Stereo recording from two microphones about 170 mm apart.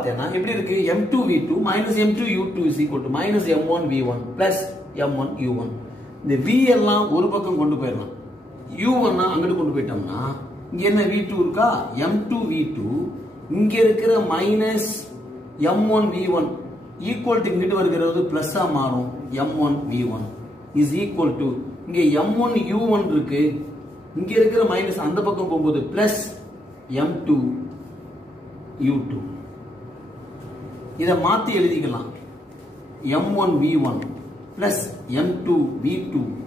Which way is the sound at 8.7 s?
10° left (ahead or behind).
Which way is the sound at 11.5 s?
15° left (ahead or behind).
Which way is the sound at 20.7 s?
10° left (ahead or behind).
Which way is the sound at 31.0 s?
15° left (ahead or behind).